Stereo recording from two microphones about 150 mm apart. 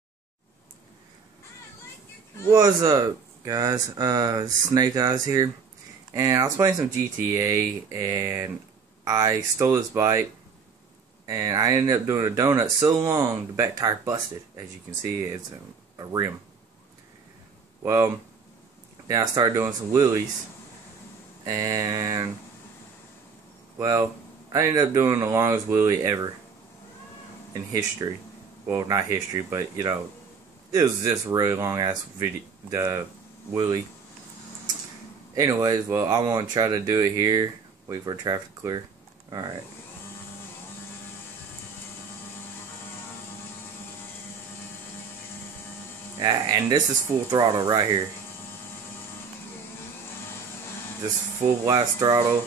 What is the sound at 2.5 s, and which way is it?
Speech, 25° right (ahead or behind).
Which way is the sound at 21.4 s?
25° right (ahead or behind).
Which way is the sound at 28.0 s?
30° right (ahead or behind).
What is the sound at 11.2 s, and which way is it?
Speech, 25° right (ahead or behind).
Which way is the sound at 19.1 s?
25° right (ahead or behind).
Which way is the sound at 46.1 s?
25° right (ahead or behind).